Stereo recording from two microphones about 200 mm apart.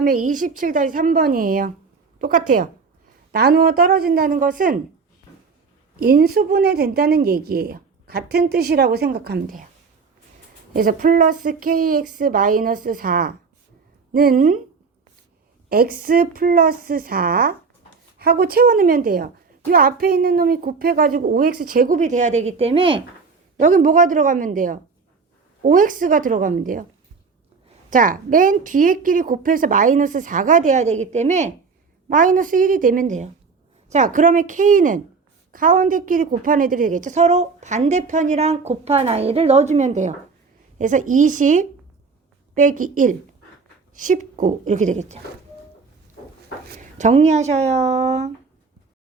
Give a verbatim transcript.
다음에 이십칠 다시 삼 번이에요. 똑같아요. 나누어 떨어진다는 것은 인수분해 된다는 얘기예요. 같은 뜻이라고 생각하면 돼요. 그래서 플러스 케이엑스 마이너스 사는 x 플러스 사 하고 채워넣으면 돼요. 이 앞에 있는 놈이 곱해가지고 오 엑스 제곱이 돼야 되기 때문에 여기 뭐가 들어가면 돼요? 오 엑스가 들어가면 돼요. 자, 맨 뒤에 끼리 곱해서 마이너스 사가 돼야 되기 때문에 마이너스 일이 되면 돼요. 자, 그러면 k는 가운데끼리 곱한 애들이 되겠죠. 서로 반대편이랑 곱한 아이를 넣어주면 돼요. 그래서 이십 빼기 일, 십구 이렇게 되겠죠. 정리하셔요.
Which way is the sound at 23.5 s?
40° right (ahead or behind).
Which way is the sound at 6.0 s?
50° right (ahead or behind).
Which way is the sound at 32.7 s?
40° right (ahead or behind).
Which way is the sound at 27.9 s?
40° right (ahead or behind).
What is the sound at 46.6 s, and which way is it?
A woman's voice, 45° right (ahead or behind).